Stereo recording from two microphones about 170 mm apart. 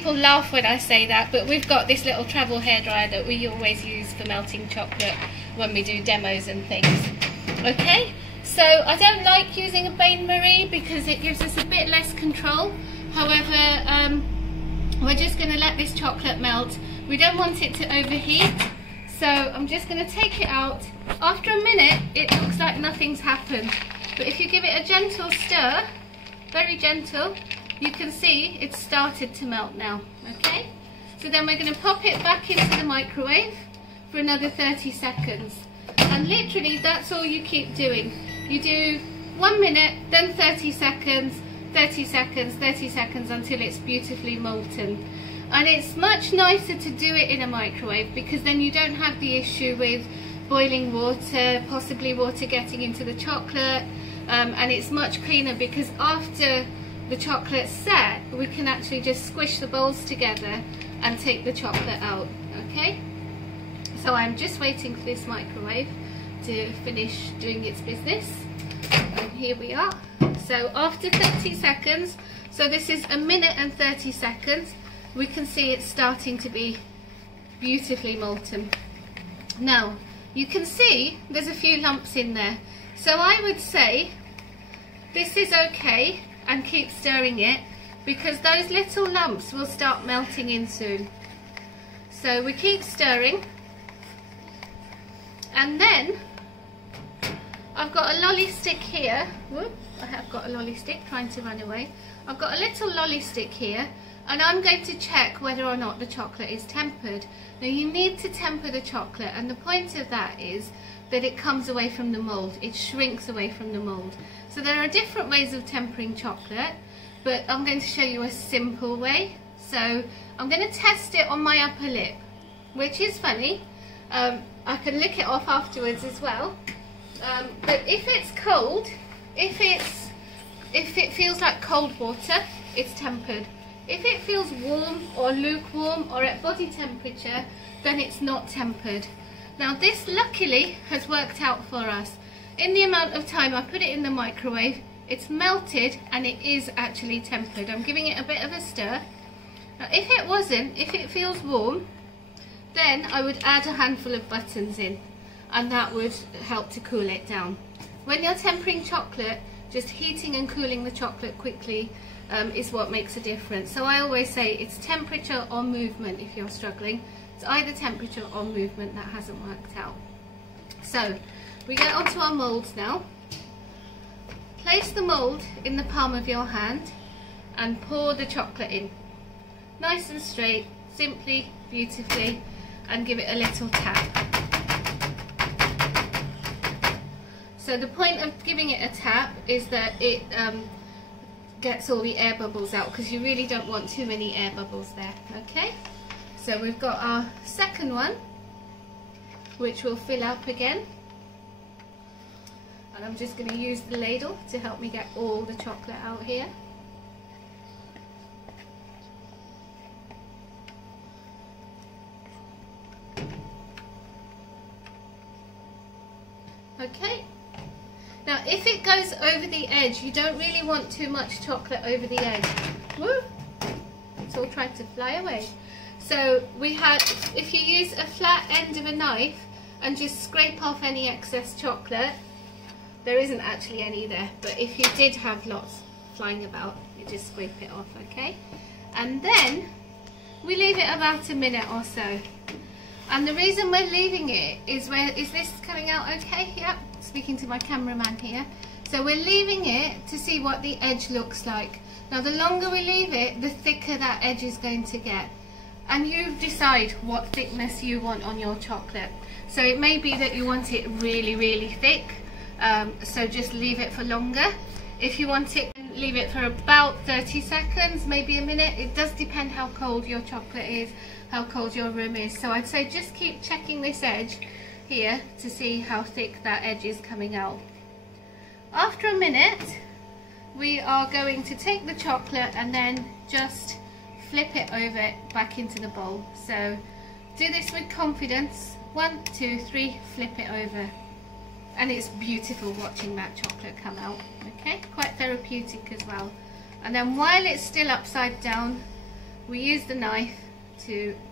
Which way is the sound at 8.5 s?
10° left (ahead or behind).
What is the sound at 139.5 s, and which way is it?
A woman's voice, 5° right (ahead or behind).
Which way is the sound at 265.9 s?
Centre (ahead or behind).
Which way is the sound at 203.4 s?
15° right (ahead or behind).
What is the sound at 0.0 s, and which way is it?
A woman's voice, centre (ahead or behind).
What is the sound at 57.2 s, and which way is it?
A woman's voice, 10° right (ahead or behind).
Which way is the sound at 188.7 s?
15° right (ahead or behind).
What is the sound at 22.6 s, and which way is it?
A woman's voice, 10° right (ahead or behind).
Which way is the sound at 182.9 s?
10° right (ahead or behind).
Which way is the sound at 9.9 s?
15° right (ahead or behind).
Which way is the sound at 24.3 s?
10° right (ahead or behind).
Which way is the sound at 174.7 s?
10° right (ahead or behind).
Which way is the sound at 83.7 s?
15° right (ahead or behind).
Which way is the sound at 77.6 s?
15° right (ahead or behind).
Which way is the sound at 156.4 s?
15° right (ahead or behind).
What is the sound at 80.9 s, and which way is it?
A woman's voice, 15° right (ahead or behind).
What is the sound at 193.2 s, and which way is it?
A woman's voice, 15° right (ahead or behind).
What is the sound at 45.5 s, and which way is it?
Speech, 15° right (ahead or behind).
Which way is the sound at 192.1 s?
25° right (ahead or behind).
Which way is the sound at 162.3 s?
15° right (ahead or behind).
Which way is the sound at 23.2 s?
15° right (ahead or behind).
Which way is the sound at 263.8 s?
5° left (ahead or behind).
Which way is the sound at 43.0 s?
15° right (ahead or behind).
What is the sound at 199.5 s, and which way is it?
Speech, 20° right (ahead or behind).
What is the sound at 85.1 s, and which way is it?
A woman's voice, 15° right (ahead or behind).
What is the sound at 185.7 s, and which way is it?
Music, centre (ahead or behind).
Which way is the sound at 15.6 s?
10° right (ahead or behind).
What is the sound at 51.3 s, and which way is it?
A woman's voice, 10° right (ahead or behind).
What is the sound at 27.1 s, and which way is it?
Speech, 15° right (ahead or behind).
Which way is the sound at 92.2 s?
10° right (ahead or behind).